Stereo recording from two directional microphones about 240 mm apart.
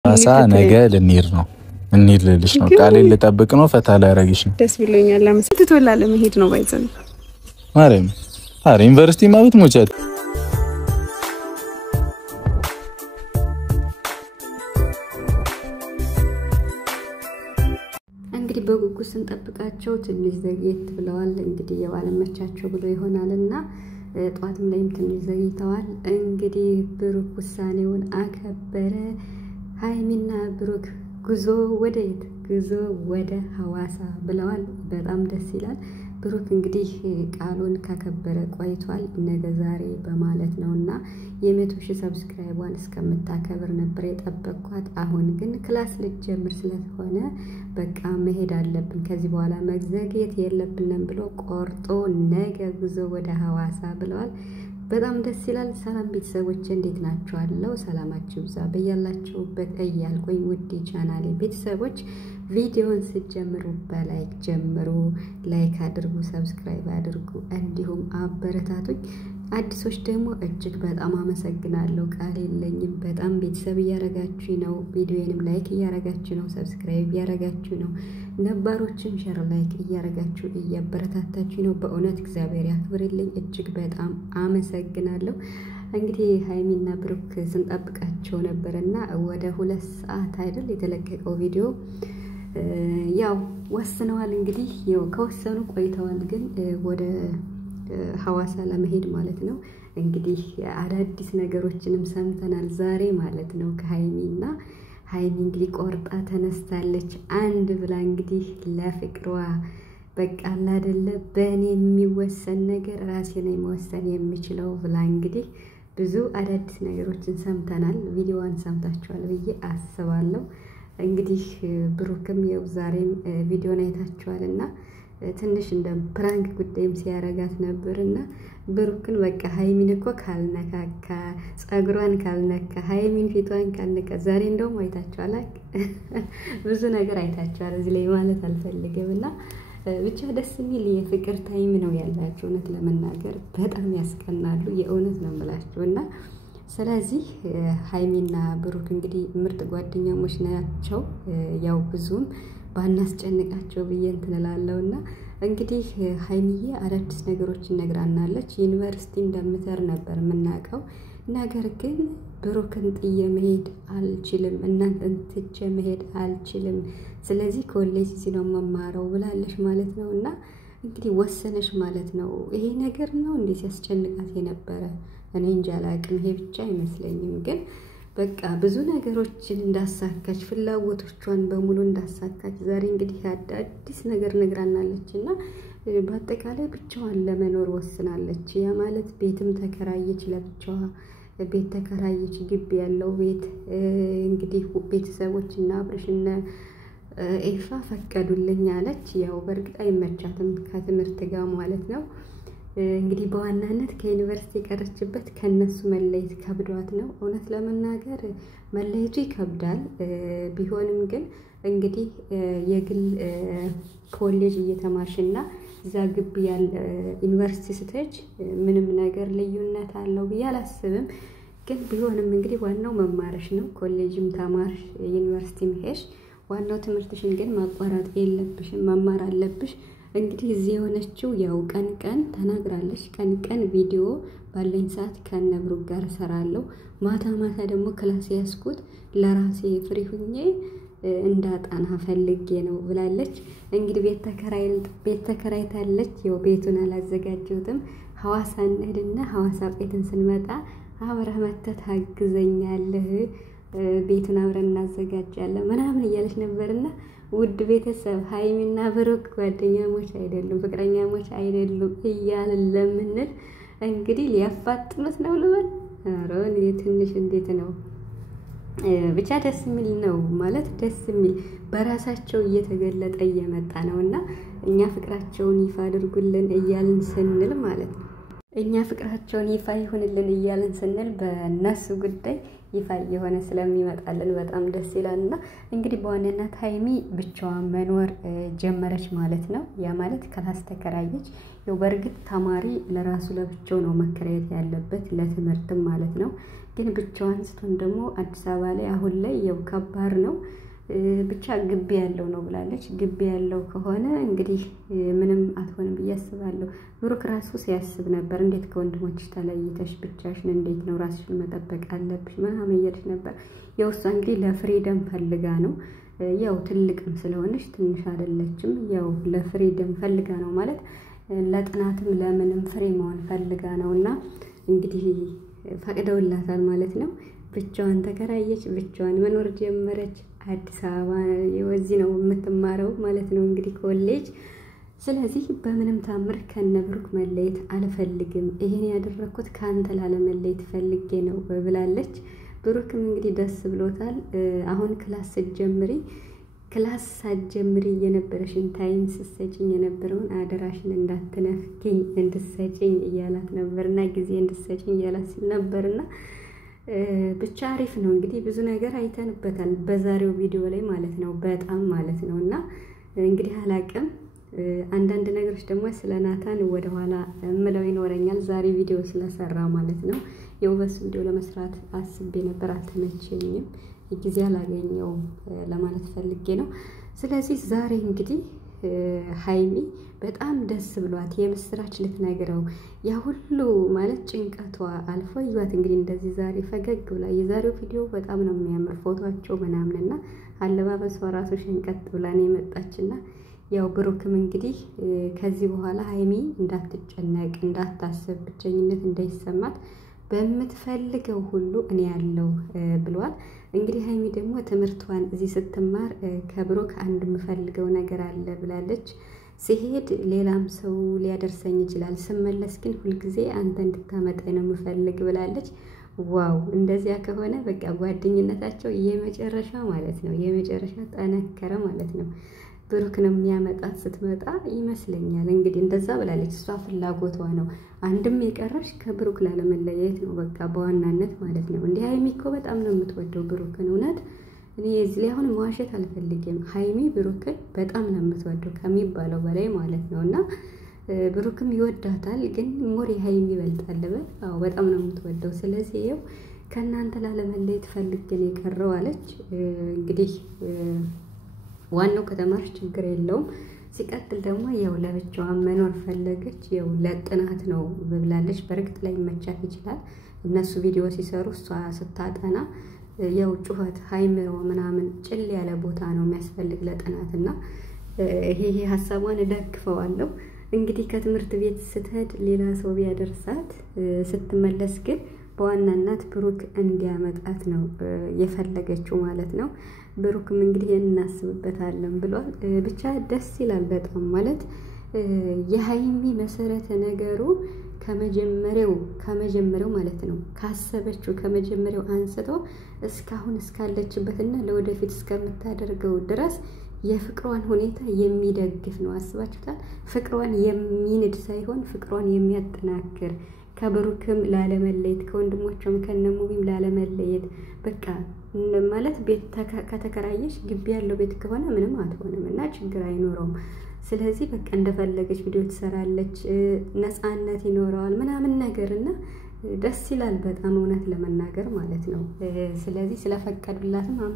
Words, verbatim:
አሳ ነገ ልንሄድ ነው እንሂድ ልልሽ ነው ቃሌን ልጠብቅ ነው ፈታ ላረግሽ ነው ደስ ብሎኛል ለምን ትቶላለ መሄድ ነው ባይዘን ማረም አረ ዩኒቨርሲቲ ማለት ሞቻት እንግዲህ በጉጉት ስንጠብቃቸው ትንሽ ዘግየት ብለዋል እንግዲህ የባለመቻቸው ብሎ ይሆናልና ጧትም ላይም ትንሽ ዘግይተዋል እንግዲህ ብሩክ ውሳኔውን አከበረ ሃይሚና ብሩክ ጉዞ ወደ የት ጉዞ ወደ ሐዋሳ ብለዋል በጣም ደስ ይላል ብሩክ እንግዲህ ቃሉን ካከበረ ቆይቷል ነገ ዛሬ በማለት ነውና የመቶ ሺህ ሰብስክራይቧን እስከምታከብር ነበር የጠበቅኳት አሁን ግን ክላስ ልጀምር ስለሆነ በቃ መሄድ አለብን ከዚህ በኋላ መዘግየት የለብንም ብሎ ቆርጦ ነገ ጉዞ ወደ ሐዋሳ ብለዋል በጣም ደስ ይላል ሰላም ቤተሰቦች እንዴት ናችሁ አለው ሰላማችሁ ይብዛ በእያላችሁበት እያልኩኝ ውድ ቻናሌ ቤተሰቦች ቪዲዮን ሲጀምሩ በላይክ ጀምሩ ላይክ አድርጉ ሰብስክራይብ አድርጉ እንዲሁም አበረታቱኝ አዲሶች ደግሞ እጅግ በጣም አመሰግናለሁ ቃል የለኝም በጣም ቤተሰብ ያረጋችሁ ነው ቪዲዮንም ላይክ ያረጋችሁ ነው ሰብስክራይብ ያረጋችሁ ነው ነባሮችም ሼር ላይክ ያረጋችሁ እያበረታታችሁ ነው በእውነት እግዚአብሔር ያክብርልኝ እጅግ በጣም አመሰግናለሁ እንግዲህ ሃይሚና ብሩክ ስንጠብቃቸው ነበርና ወደ ሁለት ሰዓት አይደል የተለቀቀው ቪዲዮ ያው ወስነዋል እንግዲህ ያው ከወሰኑ ቆይተዋል ግን ወደ ሐዋሳ ለመሄድ ማለት ነው እንግዲህ አዳዲስ ነገሮችንም ሰምተናል ዛሬ ማለት ነው ከሃይሚና ሃይሚ እንግዲህ ቆርጣ ተነስታለች አንድ ብላ እንግዲህ ለፍቅሯ በቃ አይደለ በእኔ የሚወሰን ነገር ራሴ ነኝ መወሰን የምችለው ብላ እንግዲህ ብዙ አዳዲስ ነገሮችን ሰምተናል ቪዲዮዋን ሰምታችኋል ብዬ አስባለሁ እንግዲህ ብሩክም ያው ዛሬም ቪዲዮን አይታችኋልና ትንሽ እንደ ፕራንክ ጉዳይም ሲያረጋት ነበርና ብሩክን በቃ ሃይሚን እኮ ካልነካካ ጸጉሯን ካልነካ ሃይሚን ፊቷን ካልነካ ዛሬ እንደውም አይታችኋል ብዙ ነገር አይታችኋል እዚህ ላይ ማለት አልፈልግምና ብቻ ደስ የሚል የፍቅር ታይም ነው ያላችሁ እውነት ለመናገር በጣም ያስቀናሉ የእውነት ነው የምላችሁና ስለዚህ ሃይሚና ብሩክ እንግዲህ ምርጥ ጓደኛሞች ናቸው ያው ብዙም ባናስጨንቃቸው ብዬ እንትላላለውና እንግዲህ ሃይሚዬ አዳዲስ ነገሮችን ነግራናለች ዩኒቨርሲቲ እንደምትር ነበር ምናቀው ነገር ግን ብሩክን ጥዬ መሄድ አልችልም እናንተን ትቼ መሄድ አልችልም ስለዚህ ኮሌጅ ሲኖር መማረው ብላለሽ ማለት ነውና እንግዲህ ወሰነሽ ማለት ነው ይሄ ነገር ነው እንዴ ሲያስጨንቃት የነበረ እኔ እንጃ አላቅም ይሄ ብቻ አይመስለኝም ግን በቃ ብዙ ነገሮችን እንዳሳካች ፍላጎቶቿን በሙሉ እንዳሳካች ዛሬ እንግዲህ አዲስ ነገር ነግራናለችና በአጠቃላይ ብቻዋን ለመኖር ወስናለች ያ ማለት ቤትም ተከራየች ለብቻዋ ቤት ተከራየች ግቢ ያለው ቤት እንግዲህ ቤተሰቦችና አብርሽና ኤፋ ፈቀዱልኝ አለች ያው በርግጥ አይመቻትም ከትምህርት ጋር ማለት ነው እንግዲህ በዋናነት ከዩኒቨርሲቲ ቀረችበት ከነሱ መለየት ከብዷት ነው እውነት ለመናገር መለየቱ ይከብዳል ቢሆንም ግን እንግዲህ የግል ኮሌጅ እየተማርሽና እዛ ግቢ ያለ ዩኒቨርሲቲ ስትሄጂ ምንም ነገር ልዩነት አለው ብያላስብም ግን ቢሆንም እንግዲህ ዋናው መማርሽ ነው ኮሌጅም ተማርሽ ዩኒቨርሲቲም ሄሽ ዋናው ትምህርትሽን ግን ማቋረጥ የለብሽም መማር አለብሽ እንግዲህ እዚህ ሆነችው ያው ቀን ቀን ተናግራለች ቀን ቀን ቪዲዮ ባለኝ ሰዓት ከነብሩክ ጋር ሰራለው ማታ ማታ ደግሞ ክላስ ያስኩት ለራሴ ፍሪ ሆኜ እንዳጣና ፈልጌ ነው ብላለች እንግዲህ ቤት ተከራይ ቤት ተከራይታለች ያው ቤቱን አላዘጋጀውትም ሐዋሳ እንሄድና ሐዋሳ ቤትን ስንመጣ አብረህ መተህ ታግዘኛለህ ቤቱን አብረን እናዘጋጃለን ምናምን እያለች ነበርና ውድ ቤተሰብ ሃይሚና ብሩክ ጓደኛሞች አይደሉም ፍቅረኛሞች አይደሉም እያልን ለምንል እንግዲህ ሊያፋጥኑት ነው ልበል አሮን የትንሽ እንዴት ነው ብቻ ደስ የሚል ነው ማለት ደስ የሚል በራሳቸው እየተገለጠ እየመጣ ነውና እኛ ፍቅራቸውን ይፋ አድርጉልን እያልን ስንል ማለት ነው እኛ ፍቅራቸውን ይፋ ይሁንልን እያልን ስንል በእነሱ ጉዳይ ይፋ የሆነ ስለሚመጣልን በጣም ደስ ይላልና እንግዲህ በዋናነት ሃይሚ ብቻዋን መኖር ጀመረች ማለት ነው ያ ማለት ክላስ ተከራየች ያው በርግጥ ተማሪ ለራሱ ለብቻው ነው መከራየት ያለበት ለትምህርትም ማለት ነው ግን ብቻዋን ስትሆን ደግሞ አዲስ አበባ ላይ አሁን ላይ ያው ከባድ ነው ብቻ ግቢ ያለው ነው ብላለች ግቢ ያለው ከሆነ እንግዲህ ምንም አትሆንም በያስባለሁ ብሩክ ራሱ ሲያስብ ነበር እንዴት ከወንድሞች ተለይተሽ ብቻሽን እንዴት ነው ራስሽን መጠበቅ አለብሽ ምናምን እያለች ነበር ያው እሷ እንግዲህ ለፍሪደም ፈልጋ ነው ያው ትልቅም ስለሆነች ትንሽ አይደለችም ያው ለፍሪደም ፈልጋ ነው ማለት ለጥናትም ለምንም ፍሪ መሆን ፈልጋ ነውና እንግዲህ ፈቅደውላታል ማለት ነው ብቻዋን ተከራየች ብቻዋን መኖር ጀመረች አዲስ አበባ የወዚህ ነው የምትማረው ማለት ነው እንግዲህ ኮሌጅ ስለዚህ በምንም ታምር ከነብሩክ መለየት አልፈልግም ይሄን ያደረኩት ካንተ ላለመለየት ፈልጌ ነው ብላለች ብሩክም እንግዲህ ደስ ብሎታል አሁን ክላስ ጀምሪ ክላስ ጀምሪ የነበረሽን ታይም ስሰጪኝ የነበረውን አደራሽን እንዳትነፍኪኝ እንድትሰጪኝ እያላት ነበርና ጊዜ እንድትሰጪኝ እያላት ነበርና ብቻ አሪፍ ነው እንግዲህ ብዙ ነገር አይተንበታል በዛሬው ቪዲዮ ላይ ማለት ነው በጣም ማለት ነውና እንግዲህ አላቀም አንዳንድ ነገሮች ደግሞ ስለናታን ወደ ኋላ እምለው ይኖረኛል ዛሬ ቪዲዮ ስለሰራ ማለት ነው የውበስ ቪዲዮ ለመስራት አስቤ ነበር አልተመቸኝም ጊዜ አላገኘው ለማለት ፈልጌ ነው ስለዚህ ዛሬ እንግዲህ ሃይሚ በጣም ደስ ብሏት የምስራች ልትነግረው ያ ሁሉ ማለት ጭንቀቷ አልፎ ይዋት እንግዲህ እንደዚህ ዛሬ ፈገግ ብላ የዛሬው ቪዲዮ በጣም ነው የሚያምር ፎቶአቸው ምናምንና አለባበሷ ራሱ ሽንቀጥ ብላ ነው የመጣችና ያው ብሩክም እንግዲህ ከዚህ በኋላ ሃይሚ እንዳትጨነቅ እንዳታስብ ብቸኝነት እንዳይሰማት በመትፈልገው ሁሉ እኔ ያለው ብሏል እንግዲህ ሃይሚ ደግሞ ትምርቷን እዚህ ስትማር ከብሩክ አንድ መፈልገው ነገር አለ ብላለች ሲሄድ ሌላም ሰው ሊያደርሰኝ ይችላል ስመለስ ግን ሁሉ ጊዜ አንተ እንድታመጣኝ ነው መፈልግ ብላለች ዋው እንደዚያ ከሆነ በቃ ጓደኝነታቸው የመጨረሻ ማለት ነው የመጨረሻ ጠነከረ ማለት ነው ብሩክ ነው የሚያመጣት ስትመጣ ይመስለኛል እንግዲህ እንደዛ ብላለች እሷ ፍላጎቷ ነው አንድም የቀረሽ ከብሩክ ላለመለየት ነው በቃ በዋናነት ማለት ነው እንዴ ሃይሚ እኮ በጣም ነው የምትወደው ብሩክን እውነት እኔ እዚህ ላይ አሁን ማዋሸት አልፈልግም ሃይሚ ብሩክን በጣም ነው የምትወደው ከሚባለው በላይ ማለት ነውና ብሩክም ይወዳታል ግን ሞሪ ሃይሚ ይበልጣል በል አው በጣም ነው የምትወደው ስለዚህ ይኸው ከናንተ ላለመለየት ፈልግን የቀረው አለች እንግዲህ ዋናው ከተማርሽ ችግር የለውም ሲቀጥል ደግሞ ያው ለብቻዋ መኖር ፈለገች ያው ለጥናት ነው ብላለች በርግጥ ላይ መቻት ይችላል እነሱ ቪዲዮ ሲሰሩ እሷ ስታጠና ያው ጩኸት ሃይምሮ ምናምን ጭል ያለ ቦታ ነው የሚያስፈልግ ለጥናትና ይሄ ይሄ ሐሳቧን ደግፈዋለሁ እንግዲህ ከትምርት ቤት ስትሄድ ሌላ ሰው ቢያደርሳት ስትመለስ ግን በዋናነት ብሩክ እንዲያመጣት ነው የፈለገችው ማለት ነው ብሩክም እንግዲህ እናስብበታለን ብሏል ብቻ ደስ ይላል በጣም ማለት የሃይሚ መሰረተ ነገሩ ከመጀመሪያው ከመጀመሪያው ማለት ነው ካሰበችው ከመጀመሪያው አንስቶ እስካሁን እስካለችበትና ለወደፊት እስከምታደርገው ድረስ የፍቅሯን ሁኔታ የሚደግፍ ነው አስባችሁታል ፍቅሯን የሚንድ ሳይሆን ፍቅሯን የሚያጠናክር ከብሩክም ላለመለየት ከወንድሞቹም ከነሙቢም ላለመለየት በቃ ማለት ቤት ከተከራየሽ ግቢ ያለው ቤት ከሆነ ምንም አትሆንምና ችግር አይኖርም ስለዚህ በቃ እንደፈለገች ቪዲዮ ትሰራለች ነፃነት ይኖራል ምናምን ነገርና ደስ ይላል በጣም እውነት ለመናገር ማለት ነው ስለዚህ ስለፈቀዱላትም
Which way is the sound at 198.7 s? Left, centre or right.
Centre.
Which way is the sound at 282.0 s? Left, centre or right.
Centre.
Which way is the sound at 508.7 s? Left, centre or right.
Centre.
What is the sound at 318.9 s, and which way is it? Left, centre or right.
A woman's voice, centre.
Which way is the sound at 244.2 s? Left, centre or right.
Centre.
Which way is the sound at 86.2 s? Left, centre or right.
Centre.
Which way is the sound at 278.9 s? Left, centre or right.
Centre.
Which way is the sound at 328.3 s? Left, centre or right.
Centre.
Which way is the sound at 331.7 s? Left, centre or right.
Centre.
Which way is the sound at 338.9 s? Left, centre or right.
Centre.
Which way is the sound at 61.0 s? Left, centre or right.
Centre.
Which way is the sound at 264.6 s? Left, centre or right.
Centre.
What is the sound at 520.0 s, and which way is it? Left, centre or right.
A woman's voice, centre.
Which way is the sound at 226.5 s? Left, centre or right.
Centre.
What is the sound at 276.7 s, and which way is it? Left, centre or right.
Speech, centre.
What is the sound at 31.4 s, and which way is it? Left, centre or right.
Speech, centre.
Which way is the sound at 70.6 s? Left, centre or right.
Centre.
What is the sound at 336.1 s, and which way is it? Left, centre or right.
A woman's voice, centre.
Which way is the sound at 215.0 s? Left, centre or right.
Centre.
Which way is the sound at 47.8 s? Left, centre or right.
Centre.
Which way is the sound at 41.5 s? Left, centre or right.
Centre.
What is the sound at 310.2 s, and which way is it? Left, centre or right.
A woman's voice, centre.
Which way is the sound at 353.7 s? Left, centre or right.
Centre.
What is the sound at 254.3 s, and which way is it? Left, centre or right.
A woman's voice, centre.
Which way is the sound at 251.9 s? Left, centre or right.
Centre.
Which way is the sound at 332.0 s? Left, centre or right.
Centre.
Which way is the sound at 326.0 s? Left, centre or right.
Centre.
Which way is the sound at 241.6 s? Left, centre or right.
Centre.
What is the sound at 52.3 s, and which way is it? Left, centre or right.
A woman's voice, centre.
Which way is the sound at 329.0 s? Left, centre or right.
Centre.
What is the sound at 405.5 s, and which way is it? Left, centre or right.
A woman's voice, centre.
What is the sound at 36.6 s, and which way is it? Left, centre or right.
A woman's voice, centre.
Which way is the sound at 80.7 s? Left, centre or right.
Centre.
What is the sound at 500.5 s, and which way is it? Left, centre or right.
A woman's voice, centre.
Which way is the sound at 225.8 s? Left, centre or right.
Centre.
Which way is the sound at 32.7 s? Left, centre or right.
Centre.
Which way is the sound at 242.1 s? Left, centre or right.
Centre.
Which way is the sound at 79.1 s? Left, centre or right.
Centre.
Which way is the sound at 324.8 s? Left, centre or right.
Centre.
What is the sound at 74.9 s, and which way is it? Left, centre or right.
A woman's voice, centre.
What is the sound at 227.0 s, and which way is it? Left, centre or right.
A woman's voice, centre.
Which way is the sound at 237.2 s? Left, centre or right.
Centre.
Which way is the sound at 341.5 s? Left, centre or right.
Centre.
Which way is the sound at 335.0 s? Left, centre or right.
Centre.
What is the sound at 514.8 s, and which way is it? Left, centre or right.
A woman's voice, centre.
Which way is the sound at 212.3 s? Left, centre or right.
Centre.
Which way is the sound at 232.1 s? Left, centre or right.
Left.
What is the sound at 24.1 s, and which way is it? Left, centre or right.
A woman's voice, centre.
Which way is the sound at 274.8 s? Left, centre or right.
Centre.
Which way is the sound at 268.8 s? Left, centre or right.
Centre.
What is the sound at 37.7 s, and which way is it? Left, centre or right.
A woman's voice, centre.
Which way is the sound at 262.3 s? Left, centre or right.
Centre.